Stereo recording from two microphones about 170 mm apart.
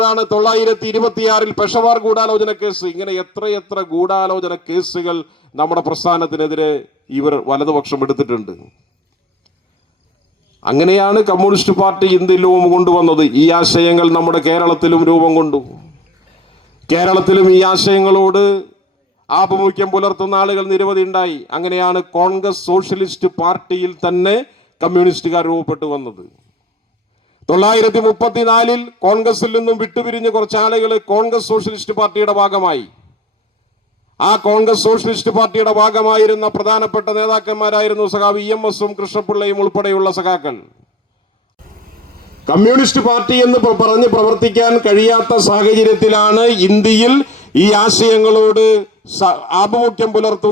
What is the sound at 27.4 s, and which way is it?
A man's voice, 35° left (ahead or behind).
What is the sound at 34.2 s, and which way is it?
A man's voice, 35° left (ahead or behind).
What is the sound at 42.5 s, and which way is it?
A man's voice, 55° left (ahead or behind).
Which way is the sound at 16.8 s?
35° left (ahead or behind).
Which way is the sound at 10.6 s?
35° left (ahead or behind).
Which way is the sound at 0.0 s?
35° left (ahead or behind).